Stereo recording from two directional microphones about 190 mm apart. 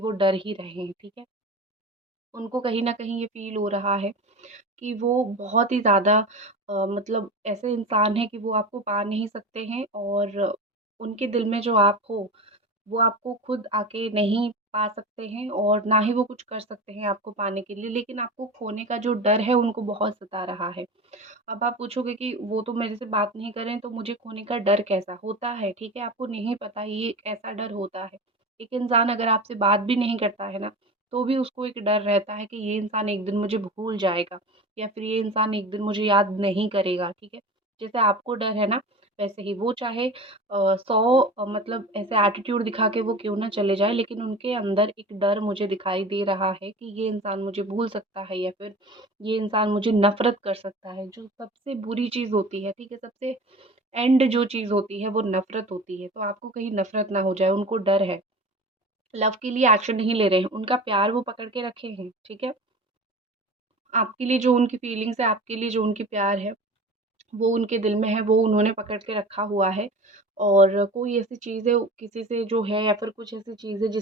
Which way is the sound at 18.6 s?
40° right (ahead or behind).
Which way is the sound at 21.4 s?
40° right (ahead or behind).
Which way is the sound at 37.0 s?
30° right (ahead or behind).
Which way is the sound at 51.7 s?
30° right (ahead or behind).